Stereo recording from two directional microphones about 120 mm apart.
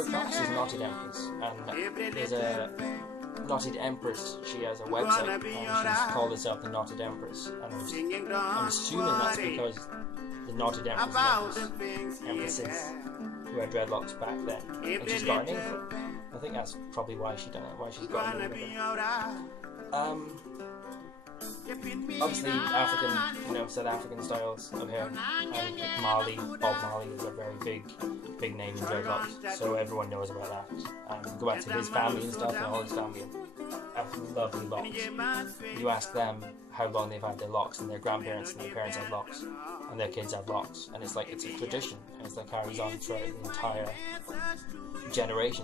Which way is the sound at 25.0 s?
15° left (ahead or behind).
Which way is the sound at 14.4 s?
30° left (ahead or behind).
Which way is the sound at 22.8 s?
15° left (ahead or behind).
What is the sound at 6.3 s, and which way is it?
Speech, 45° left (ahead or behind).